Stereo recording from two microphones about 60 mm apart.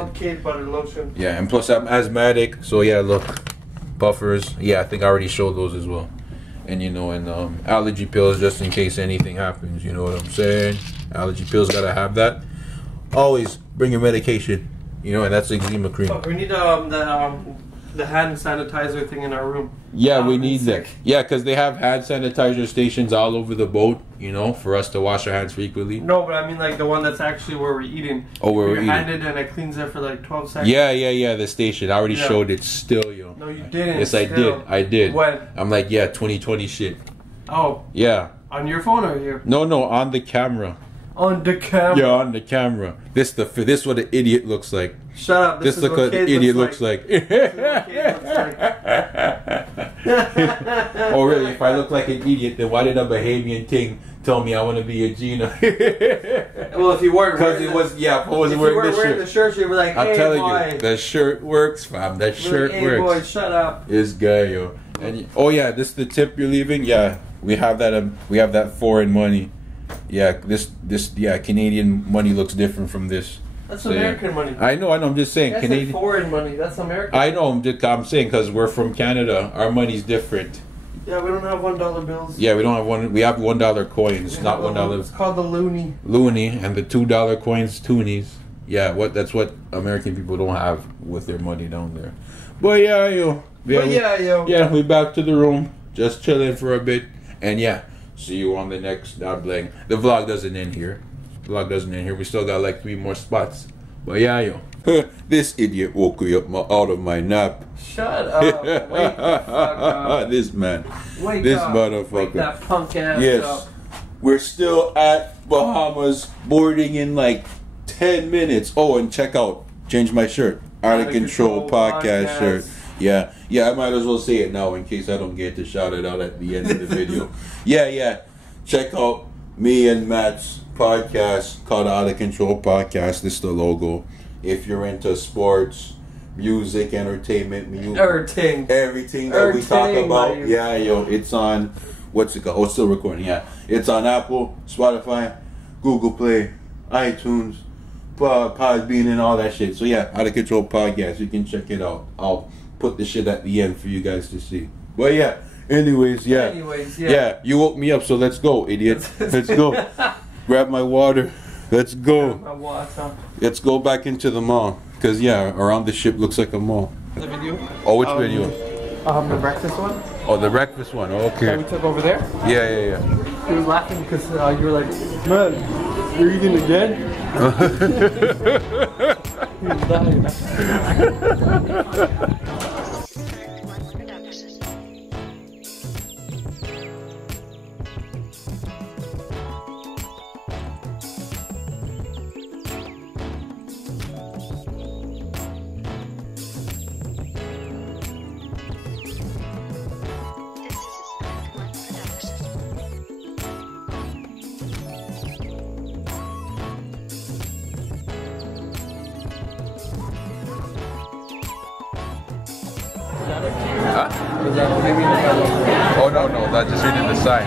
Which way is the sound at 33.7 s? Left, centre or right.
Right.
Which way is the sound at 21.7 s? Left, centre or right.
Left.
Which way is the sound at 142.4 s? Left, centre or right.
Centre.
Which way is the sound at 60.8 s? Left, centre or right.
Centre.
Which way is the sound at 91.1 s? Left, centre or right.
Left.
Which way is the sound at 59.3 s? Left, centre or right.
Right.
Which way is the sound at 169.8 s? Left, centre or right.
Centre.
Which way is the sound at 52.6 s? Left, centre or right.
Centre.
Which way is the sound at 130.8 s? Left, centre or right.
Left.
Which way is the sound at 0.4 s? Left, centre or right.
Centre.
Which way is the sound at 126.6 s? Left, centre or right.
Centre.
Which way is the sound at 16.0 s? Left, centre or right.
Centre.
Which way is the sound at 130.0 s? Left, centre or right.
Left.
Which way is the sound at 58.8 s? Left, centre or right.
Right.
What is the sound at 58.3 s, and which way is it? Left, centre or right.
Speech, centre.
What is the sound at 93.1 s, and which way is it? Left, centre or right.
Speech, left.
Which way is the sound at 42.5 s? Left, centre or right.
Centre.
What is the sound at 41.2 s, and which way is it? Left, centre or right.
A man's voice, right.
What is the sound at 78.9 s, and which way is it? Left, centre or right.
Speech, centre.